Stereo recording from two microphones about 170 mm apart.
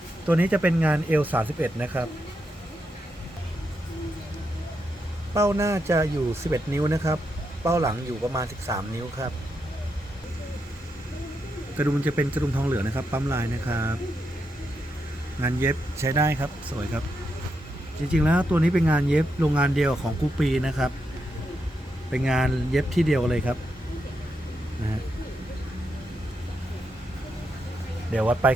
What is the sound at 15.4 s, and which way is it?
Speech, 15° right (ahead or behind).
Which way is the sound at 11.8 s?
10° right (ahead or behind).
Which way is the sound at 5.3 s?
15° right (ahead or behind).